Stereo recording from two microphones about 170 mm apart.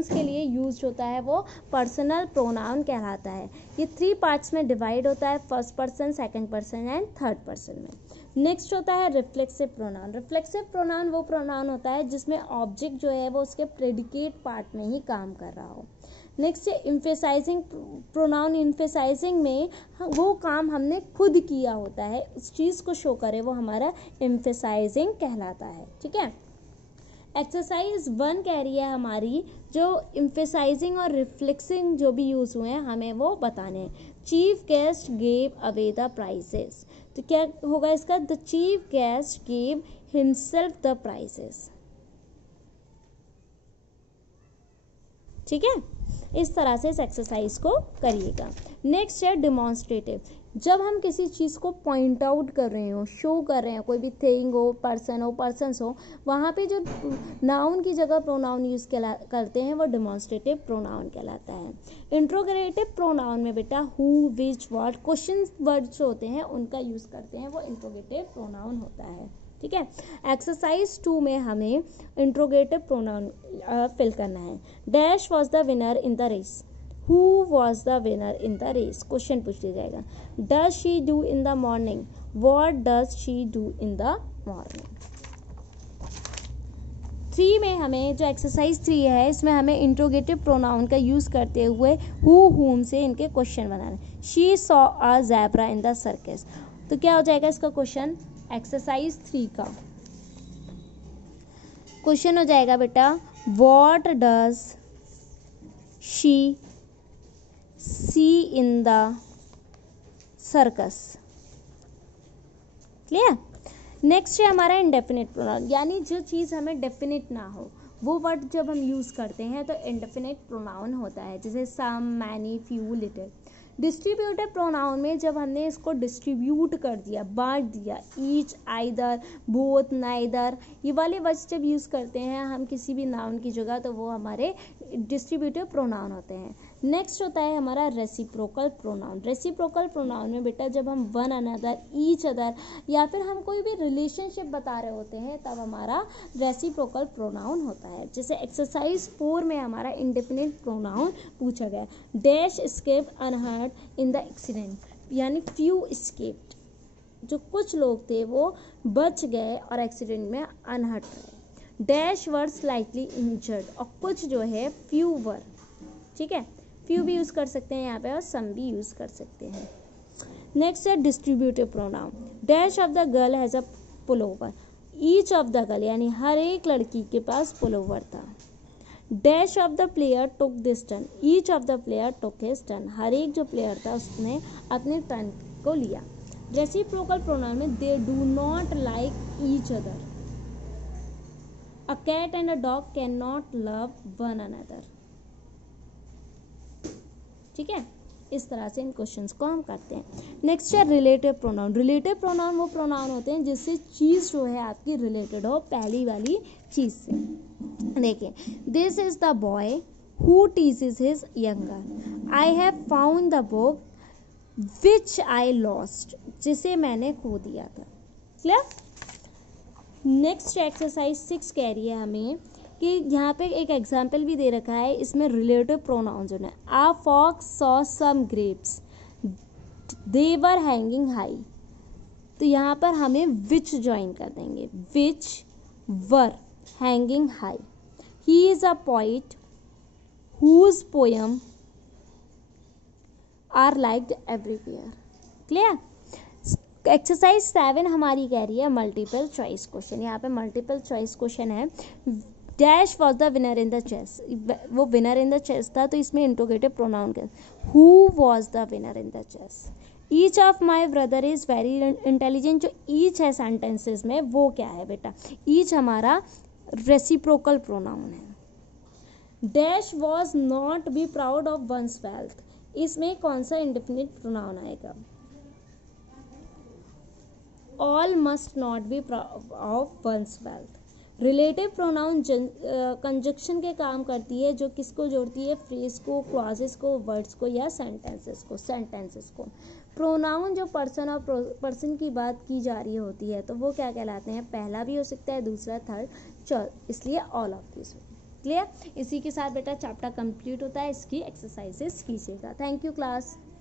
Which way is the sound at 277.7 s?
40° left (ahead or behind).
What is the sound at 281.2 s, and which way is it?
A woman's voice, 30° left (ahead or behind).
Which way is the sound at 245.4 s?
35° left (ahead or behind).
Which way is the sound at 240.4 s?
40° left (ahead or behind).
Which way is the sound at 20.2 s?
15° left (ahead or behind).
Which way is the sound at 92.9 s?
45° left (ahead or behind).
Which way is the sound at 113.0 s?
45° left (ahead or behind).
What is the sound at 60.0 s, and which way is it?
A woman's voice, 40° left (ahead or behind).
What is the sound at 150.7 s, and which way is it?
A woman's voice, 35° left (ahead or behind).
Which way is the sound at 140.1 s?
35° left (ahead or behind).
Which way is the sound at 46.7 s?
40° left (ahead or behind).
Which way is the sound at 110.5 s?
50° left (ahead or behind).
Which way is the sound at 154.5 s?
Centre (ahead or behind).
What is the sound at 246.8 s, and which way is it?
A woman's voice, 55° left (ahead or behind).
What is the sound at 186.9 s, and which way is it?
Speech, 40° left (ahead or behind).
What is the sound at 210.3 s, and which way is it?
A woman's voice, 50° left (ahead or behind).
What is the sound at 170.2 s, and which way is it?
A woman's voice, 35° left (ahead or behind).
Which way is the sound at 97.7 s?
5° left (ahead or behind).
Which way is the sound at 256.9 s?
50° left (ahead or behind).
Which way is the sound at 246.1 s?
55° left (ahead or behind).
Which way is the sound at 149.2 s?
15° left (ahead or behind).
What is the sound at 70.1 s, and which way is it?
A woman's voice, 45° left (ahead or behind).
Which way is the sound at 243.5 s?
30° left (ahead or behind).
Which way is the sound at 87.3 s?
35° left (ahead or behind).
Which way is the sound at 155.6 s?
40° left (ahead or behind).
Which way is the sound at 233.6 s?
40° left (ahead or behind).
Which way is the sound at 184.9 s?
15° left (ahead or behind).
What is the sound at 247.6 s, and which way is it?
A woman's voice, 35° left (ahead or behind).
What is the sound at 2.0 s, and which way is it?
A woman's voice, 10° left (ahead or behind).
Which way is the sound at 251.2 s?
40° left (ahead or behind).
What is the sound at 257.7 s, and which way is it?
A woman's voice, 65° left (ahead or behind).